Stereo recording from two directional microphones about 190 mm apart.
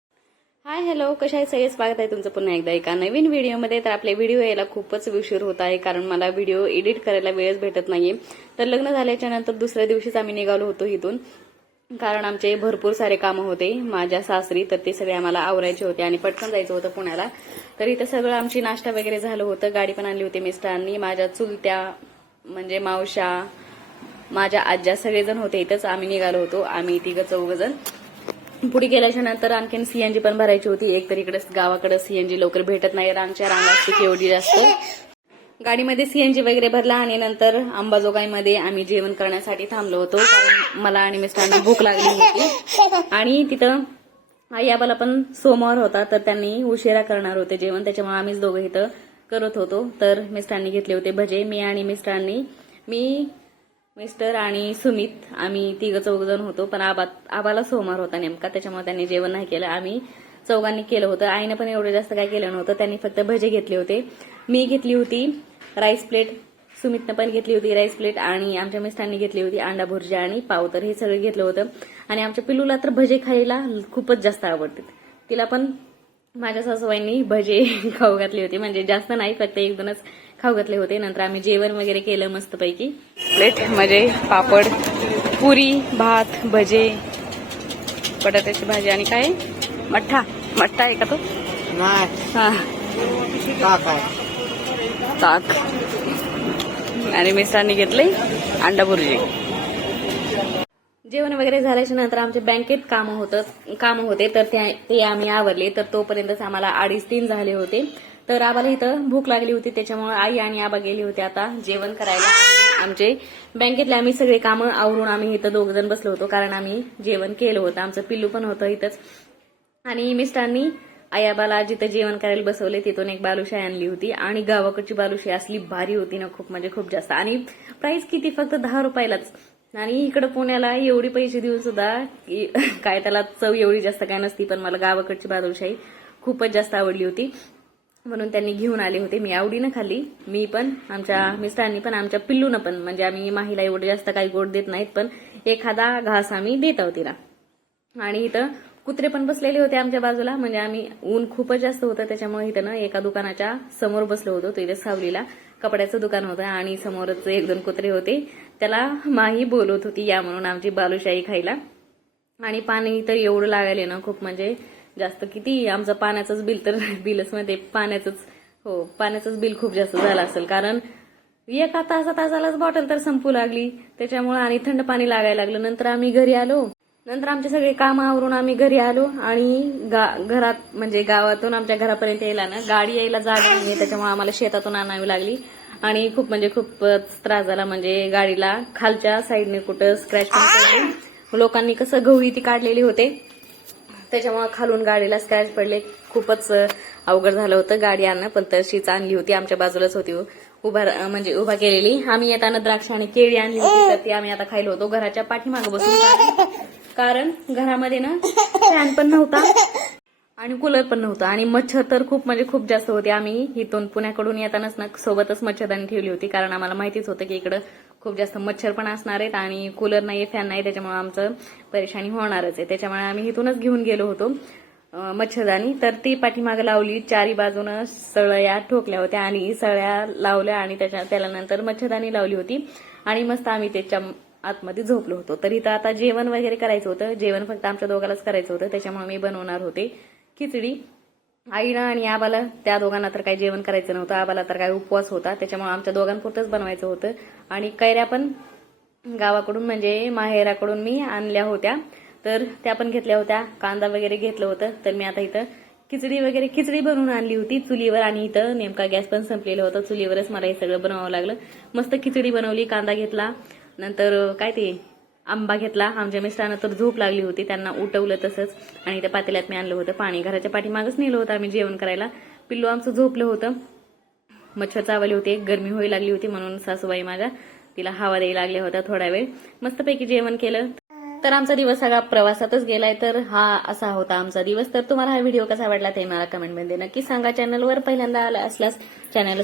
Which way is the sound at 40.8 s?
40° right (ahead or behind).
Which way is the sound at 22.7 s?
5° right (ahead or behind).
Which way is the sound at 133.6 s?
10° right (ahead or behind).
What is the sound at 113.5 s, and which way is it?
A woman's voice, 20° right (ahead or behind).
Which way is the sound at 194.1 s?
15° right (ahead or behind).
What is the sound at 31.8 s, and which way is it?
A woman's voice, 30° right (ahead or behind).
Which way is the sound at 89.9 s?
5° left (ahead or behind).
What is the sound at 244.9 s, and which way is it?
A woman's voice, 10° right (ahead or behind).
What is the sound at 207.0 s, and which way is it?
A woman's voice, centre (ahead or behind).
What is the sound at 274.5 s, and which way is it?
Speech, 5° right (ahead or behind).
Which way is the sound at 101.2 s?
10° right (ahead or behind).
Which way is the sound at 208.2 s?
30° right (ahead or behind).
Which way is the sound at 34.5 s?
60° right (ahead or behind).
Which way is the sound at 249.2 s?
10° right (ahead or behind).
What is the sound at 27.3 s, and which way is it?
A woman's voice, 10° right (ahead or behind).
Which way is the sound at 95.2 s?
25° left (ahead or behind).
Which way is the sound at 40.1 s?
60° right (ahead or behind).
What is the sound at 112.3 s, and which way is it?
Speech, 60° right (ahead or behind).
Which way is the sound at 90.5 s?
15° left (ahead or behind).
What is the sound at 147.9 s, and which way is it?
A woman's voice, 10° right (ahead or behind).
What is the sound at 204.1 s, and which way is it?
A woman's voice, 10° right (ahead or behind).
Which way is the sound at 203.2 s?
5° right (ahead or behind).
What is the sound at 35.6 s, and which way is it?
A woman's voice, 10° right (ahead or behind).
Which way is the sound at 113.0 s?
45° right (ahead or behind).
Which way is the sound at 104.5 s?
20° right (ahead or behind).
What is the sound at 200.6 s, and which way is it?
A woman's voice, 10° right (ahead or behind).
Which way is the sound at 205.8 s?
45° right (ahead or behind).